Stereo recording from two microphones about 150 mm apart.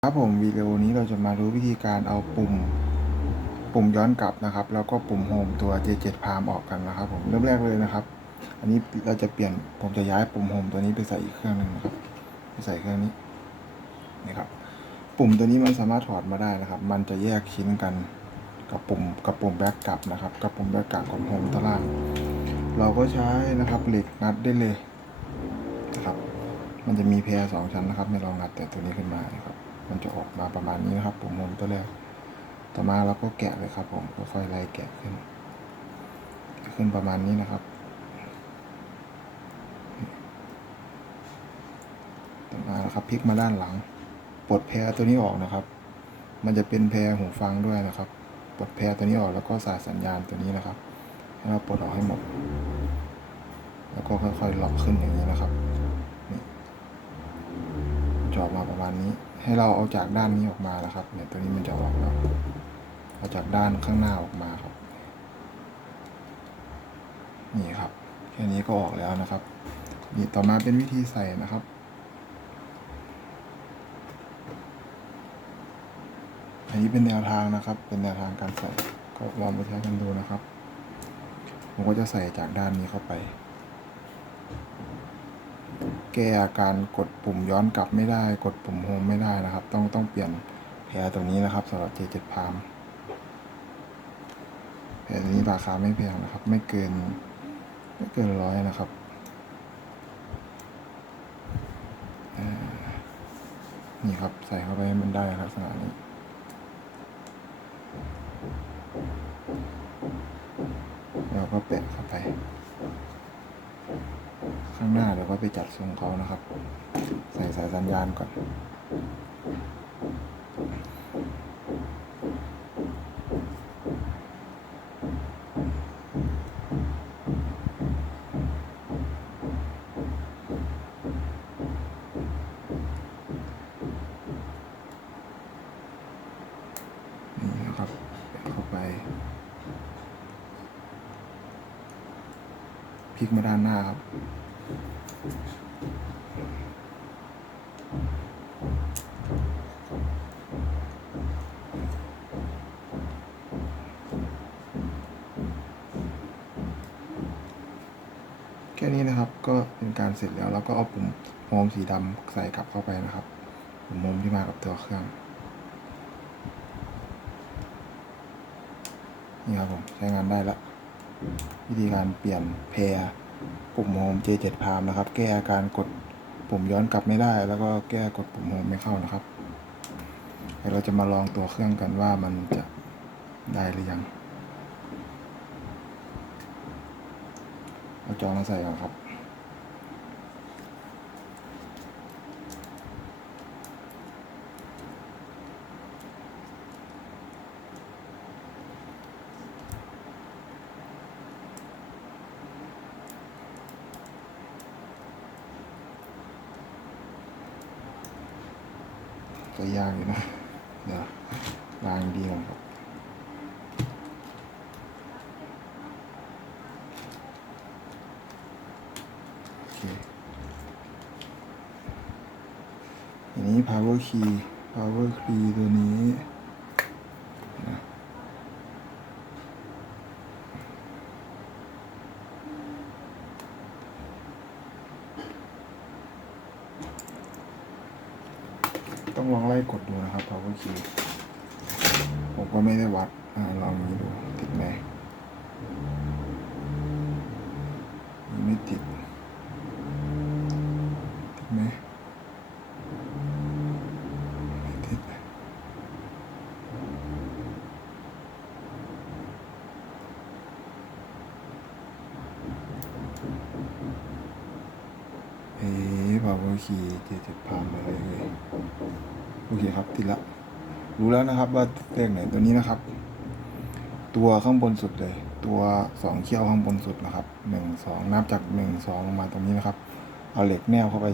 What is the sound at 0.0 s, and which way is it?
Speech, 20° right (ahead or behind).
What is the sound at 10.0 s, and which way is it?
Speech, 35° right (ahead or behind).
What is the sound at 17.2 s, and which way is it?
Speech, 30° right (ahead or behind).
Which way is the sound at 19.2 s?
45° right (ahead or behind).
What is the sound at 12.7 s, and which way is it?
Speech, 25° right (ahead or behind).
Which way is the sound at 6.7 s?
35° right (ahead or behind).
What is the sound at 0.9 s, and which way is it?
A man's voice, 45° right (ahead or behind).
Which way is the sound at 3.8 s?
30° right (ahead or behind).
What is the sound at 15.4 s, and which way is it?
A man's voice, 50° right (ahead or behind).